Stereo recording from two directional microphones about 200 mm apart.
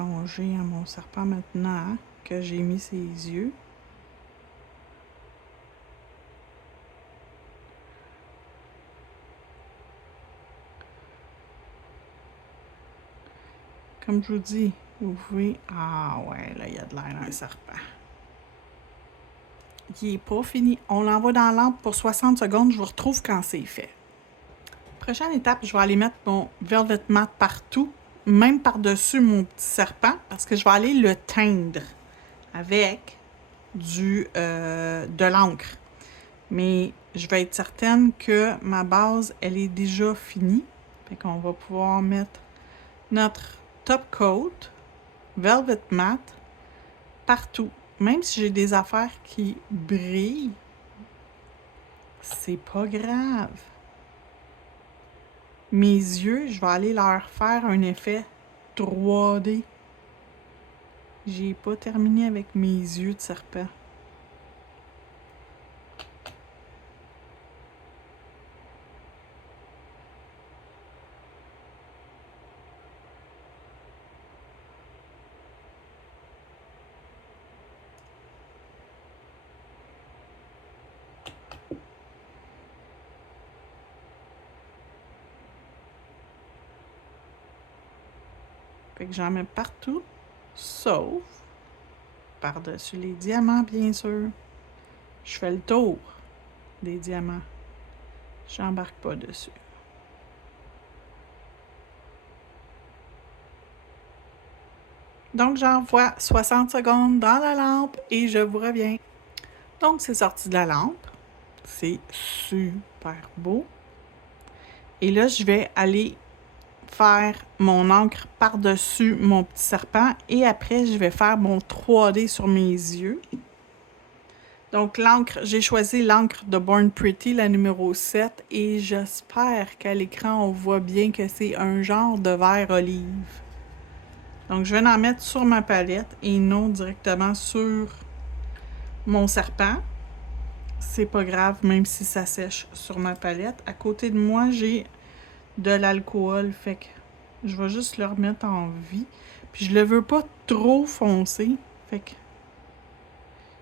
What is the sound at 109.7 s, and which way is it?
Speech, 50° right (ahead or behind).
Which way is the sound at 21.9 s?
55° right (ahead or behind).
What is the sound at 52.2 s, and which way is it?
A woman's voice, 50° right (ahead or behind).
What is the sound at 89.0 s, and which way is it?
Speech, 50° right (ahead or behind).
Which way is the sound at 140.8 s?
50° right (ahead or behind).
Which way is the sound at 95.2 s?
50° right (ahead or behind).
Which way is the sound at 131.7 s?
50° right (ahead or behind).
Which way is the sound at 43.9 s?
50° right (ahead or behind).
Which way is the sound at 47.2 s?
50° right (ahead or behind).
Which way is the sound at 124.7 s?
50° right (ahead or behind).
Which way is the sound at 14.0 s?
50° right (ahead or behind).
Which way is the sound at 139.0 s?
50° right (ahead or behind).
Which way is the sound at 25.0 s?
50° right (ahead or behind).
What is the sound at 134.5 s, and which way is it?
A woman's voice, 50° right (ahead or behind).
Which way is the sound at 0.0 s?
50° right (ahead or behind).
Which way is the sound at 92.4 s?
50° right (ahead or behind).